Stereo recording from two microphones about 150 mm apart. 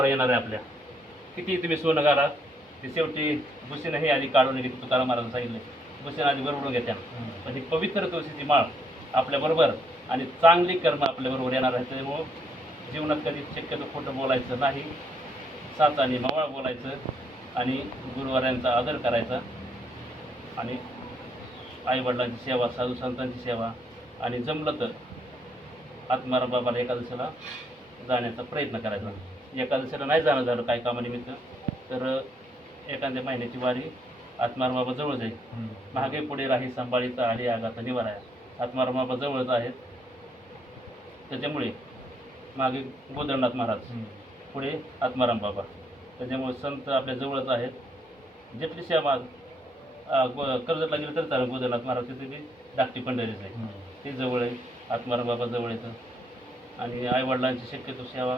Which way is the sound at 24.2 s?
10° right (ahead or behind).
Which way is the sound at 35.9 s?
15° right (ahead or behind).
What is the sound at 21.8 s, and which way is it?
A man's voice, 35° right (ahead or behind).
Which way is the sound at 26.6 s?
15° right (ahead or behind).